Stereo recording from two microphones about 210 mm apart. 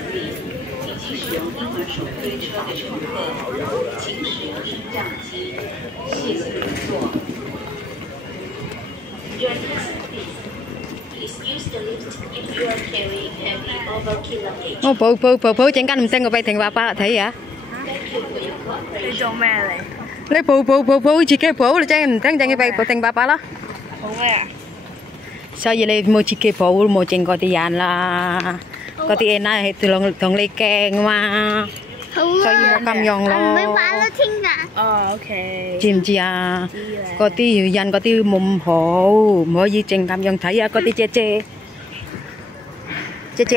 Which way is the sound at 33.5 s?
35° left (ahead or behind).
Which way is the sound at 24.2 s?
30° right (ahead or behind).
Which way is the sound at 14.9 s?
Centre (ahead or behind).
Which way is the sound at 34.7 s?
50° right (ahead or behind).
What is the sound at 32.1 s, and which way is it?
A child's voice, 40° left (ahead or behind).